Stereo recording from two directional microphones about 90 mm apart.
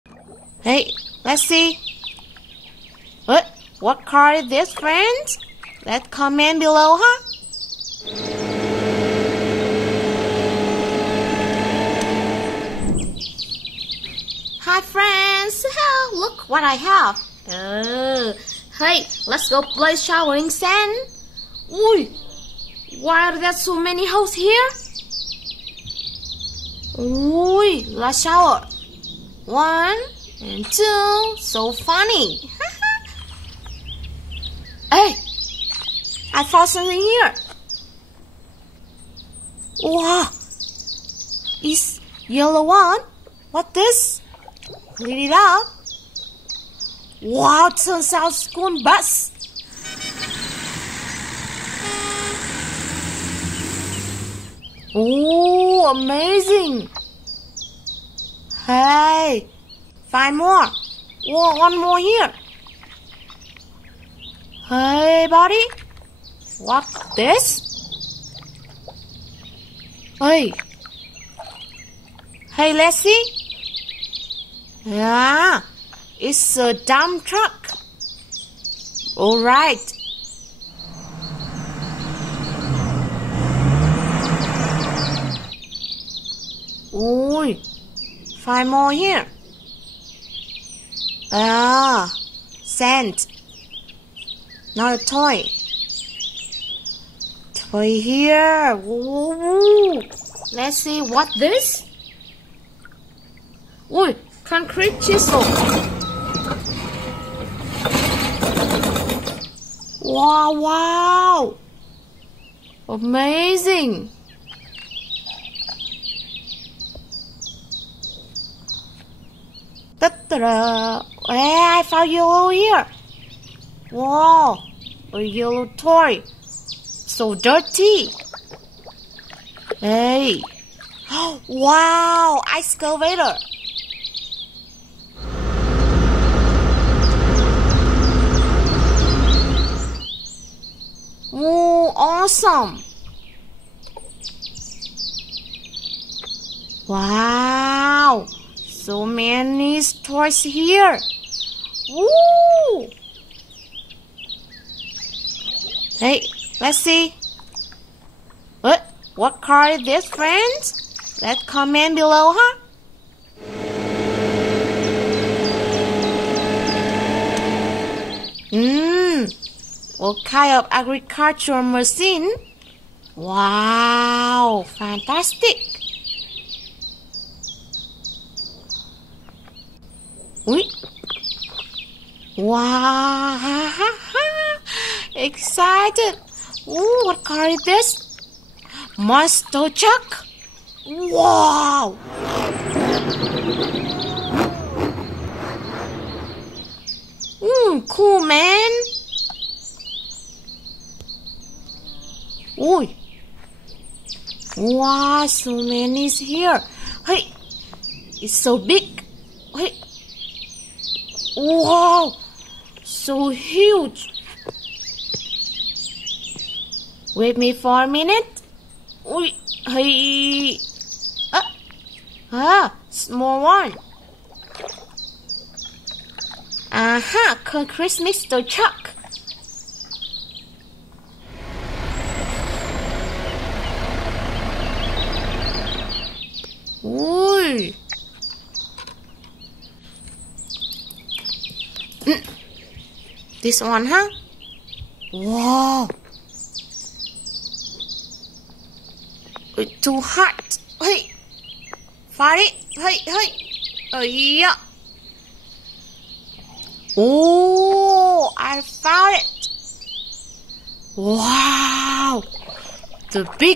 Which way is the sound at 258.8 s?
20° right (ahead or behind).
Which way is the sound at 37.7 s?
20° right (ahead or behind).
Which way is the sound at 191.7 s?
Centre (ahead or behind).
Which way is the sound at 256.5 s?
25° right (ahead or behind).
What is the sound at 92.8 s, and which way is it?
Speech, 20° right (ahead or behind).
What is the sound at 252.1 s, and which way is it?
Speech, 25° right (ahead or behind).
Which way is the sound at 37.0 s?
15° right (ahead or behind).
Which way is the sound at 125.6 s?
10° right (ahead or behind).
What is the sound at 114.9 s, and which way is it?
Bird, 15° left (ahead or behind).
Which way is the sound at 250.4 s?
30° right (ahead or behind).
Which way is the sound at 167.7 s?
Centre (ahead or behind).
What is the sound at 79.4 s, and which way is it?
Speech, centre (ahead or behind).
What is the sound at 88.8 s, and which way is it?
Speech, 20° right (ahead or behind).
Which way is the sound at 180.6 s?
10° left (ahead or behind).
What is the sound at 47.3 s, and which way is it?
Speech, 15° right (ahead or behind).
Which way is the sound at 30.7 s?
Centre (ahead or behind).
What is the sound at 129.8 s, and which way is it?
Speech, 10° right (ahead or behind).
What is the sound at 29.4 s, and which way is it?
Speech, centre (ahead or behind).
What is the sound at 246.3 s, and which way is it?
Bird vocalization, 10° left (ahead or behind).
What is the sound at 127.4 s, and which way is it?
Speech, 10° left (ahead or behind).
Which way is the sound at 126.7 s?
10° left (ahead or behind).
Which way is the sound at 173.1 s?
Centre (ahead or behind).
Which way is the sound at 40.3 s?
20° left (ahead or behind).